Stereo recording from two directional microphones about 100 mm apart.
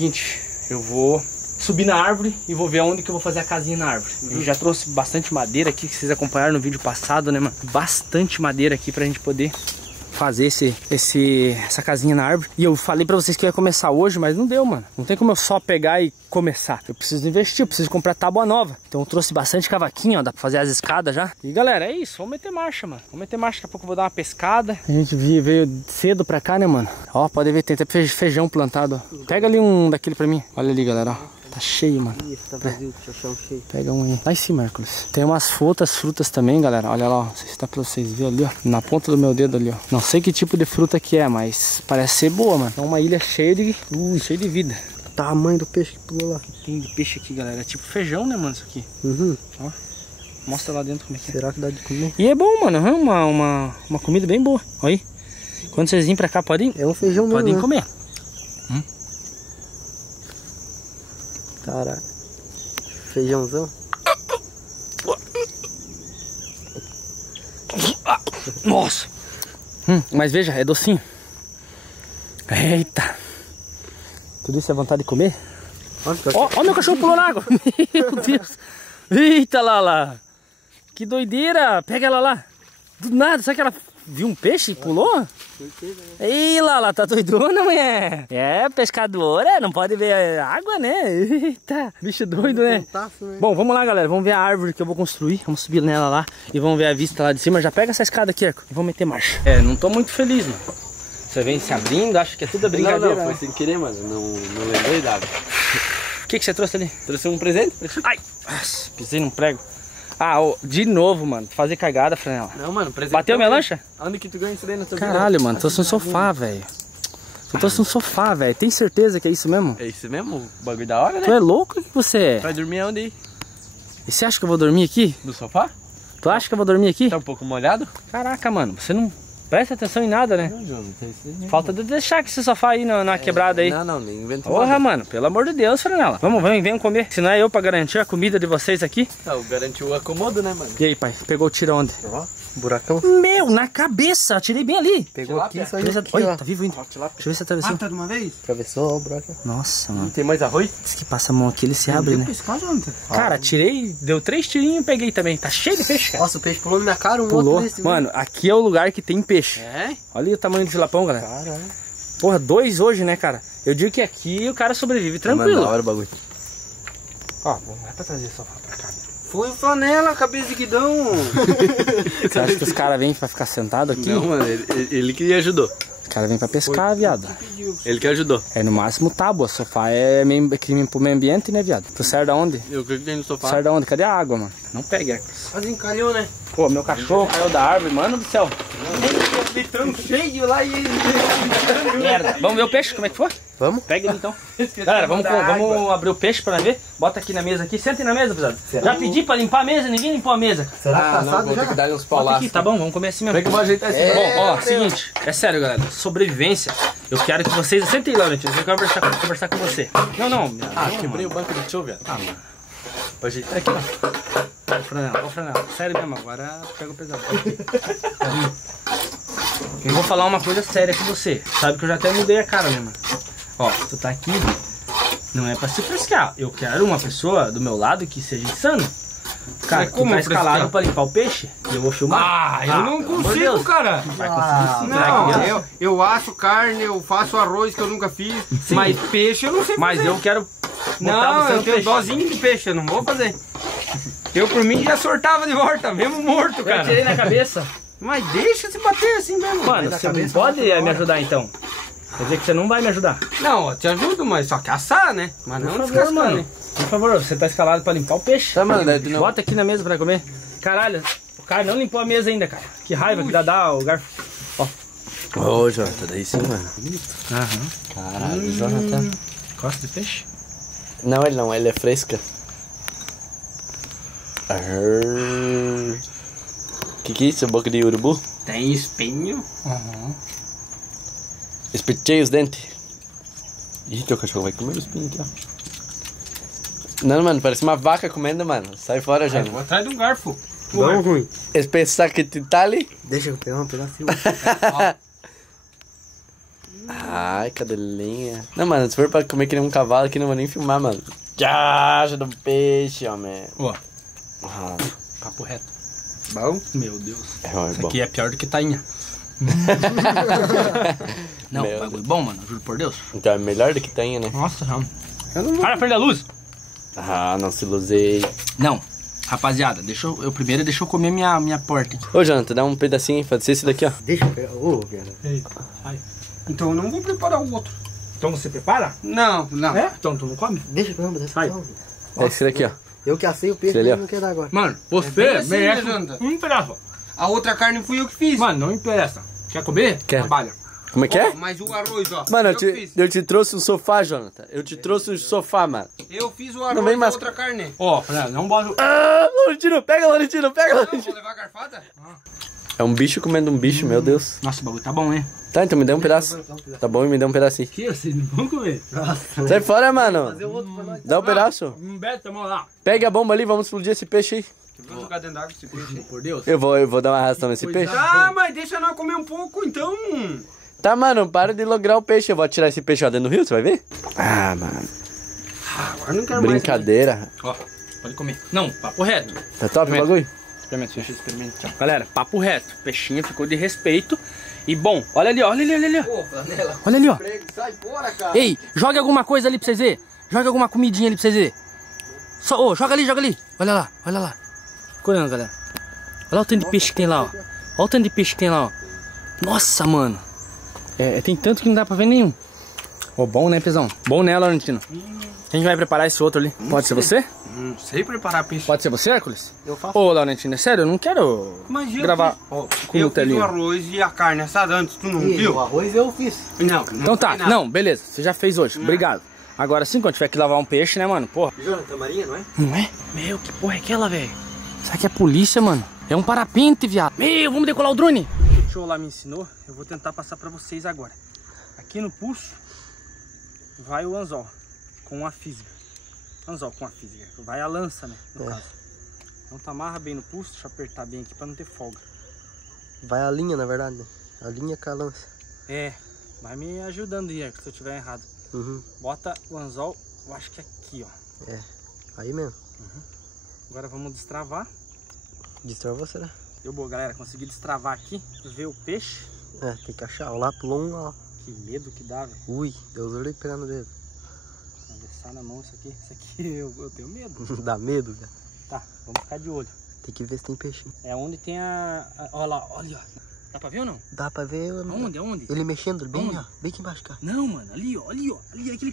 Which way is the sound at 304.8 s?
5° left (ahead or behind).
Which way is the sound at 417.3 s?
Centre (ahead or behind).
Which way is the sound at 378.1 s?
Centre (ahead or behind).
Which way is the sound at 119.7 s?
Centre (ahead or behind).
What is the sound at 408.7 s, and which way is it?
Speech, 35° right (ahead or behind).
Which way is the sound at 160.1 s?
40° right (ahead or behind).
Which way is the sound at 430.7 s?
20° right (ahead or behind).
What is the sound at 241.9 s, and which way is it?
Speech, centre (ahead or behind).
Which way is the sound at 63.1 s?
Centre (ahead or behind).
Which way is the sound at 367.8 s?
5° left (ahead or behind).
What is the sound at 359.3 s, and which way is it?
Speech, 10° right (ahead or behind).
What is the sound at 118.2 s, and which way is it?
Speech, 35° left (ahead or behind).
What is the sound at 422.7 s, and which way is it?
Speech, centre (ahead or behind).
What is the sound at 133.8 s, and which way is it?
Speech, 40° left (ahead or behind).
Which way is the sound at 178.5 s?
40° left (ahead or behind).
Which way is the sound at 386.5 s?
30° left (ahead or behind).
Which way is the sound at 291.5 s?
Centre (ahead or behind).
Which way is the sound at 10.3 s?
35° right (ahead or behind).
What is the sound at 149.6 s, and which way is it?
A woman's voice, 35° right (ahead or behind).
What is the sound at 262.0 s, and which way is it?
Speech, 25° right (ahead or behind).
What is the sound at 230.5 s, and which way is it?
Speech, 5° left (ahead or behind).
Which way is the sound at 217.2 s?
40° right (ahead or behind).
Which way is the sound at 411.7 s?
Centre (ahead or behind).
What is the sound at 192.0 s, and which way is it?
Speech, 5° right (ahead or behind).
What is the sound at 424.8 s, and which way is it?
Speech, 25° right (ahead or behind).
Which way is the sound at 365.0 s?
5° left (ahead or behind).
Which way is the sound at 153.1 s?
40° right (ahead or behind).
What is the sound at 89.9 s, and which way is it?
Speech, 35° left (ahead or behind).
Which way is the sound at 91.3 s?
15° left (ahead or behind).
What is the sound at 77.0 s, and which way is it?
Speech, 15° left (ahead or behind).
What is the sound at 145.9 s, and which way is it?
A woman's voice, 35° right (ahead or behind).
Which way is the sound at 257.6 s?
25° left (ahead or behind).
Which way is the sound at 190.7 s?
5° right (ahead or behind).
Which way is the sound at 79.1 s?
5° left (ahead or behind).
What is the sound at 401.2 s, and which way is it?
Speech, 40° right (ahead or behind).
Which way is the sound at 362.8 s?
30° right (ahead or behind).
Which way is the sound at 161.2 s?
10° right (ahead or behind).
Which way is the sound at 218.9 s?
35° right (ahead or behind).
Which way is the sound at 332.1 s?
30° right (ahead or behind).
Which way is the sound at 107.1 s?
20° left (ahead or behind).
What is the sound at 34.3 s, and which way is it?
Speech, 30° right (ahead or behind).